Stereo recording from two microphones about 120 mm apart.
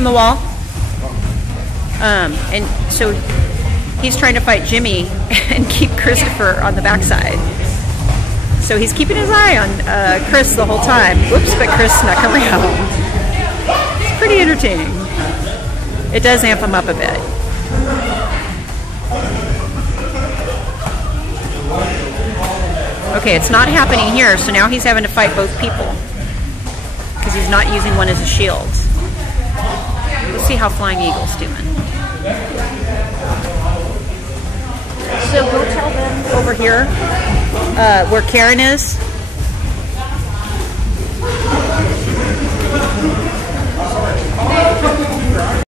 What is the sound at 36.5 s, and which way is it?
Speech, 25° left (ahead or behind).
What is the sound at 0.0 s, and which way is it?
Speech, 10° left (ahead or behind).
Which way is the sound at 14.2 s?
10° left (ahead or behind).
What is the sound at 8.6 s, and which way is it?
Speech, 15° left (ahead or behind).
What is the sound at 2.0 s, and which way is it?
Speech, 10° left (ahead or behind).